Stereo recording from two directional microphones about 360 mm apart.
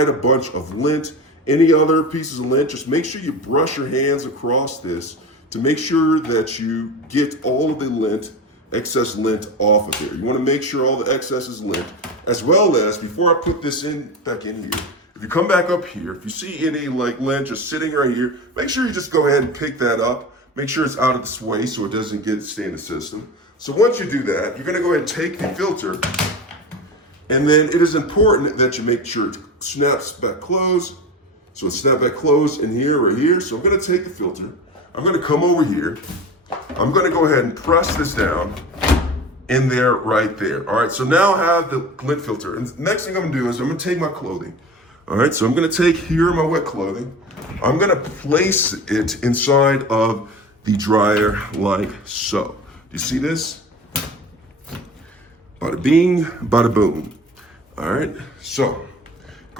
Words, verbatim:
a bunch of lint, any other pieces of lint, just make sure you brush your hands across this to make sure that you get all of the lint, excess lint off of there. You want to make sure all the excess is lint, as well as, before I put this in back in here, if you come back up here, if you see any like lint just sitting right here, make sure you just go ahead and pick that up. Make sure it's out of the way so it doesn't get stay in the system. So once you do that, you're going to go ahead and take the filter, and then it is important that you make sure it snaps back closed. So it's snapped back closed in here or here. So I'm going to take the filter. I'm going to come over here. I'm going to go ahead and press this down in there right there. All right, so now I have the lint filter. And the next thing I'm going to do is I'm going to take my clothing. All right, so I'm going to take here my wet clothing. I'm going to place it inside of the dryer like so. Do you see this? Bada bing, bada boom. All right, so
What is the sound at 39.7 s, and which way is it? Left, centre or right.
Speech, centre.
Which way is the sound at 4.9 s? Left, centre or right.
Centre.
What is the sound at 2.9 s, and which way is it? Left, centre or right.
Speech, left.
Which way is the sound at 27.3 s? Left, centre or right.
Centre.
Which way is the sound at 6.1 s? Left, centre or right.
Centre.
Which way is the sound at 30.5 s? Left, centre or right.
Left.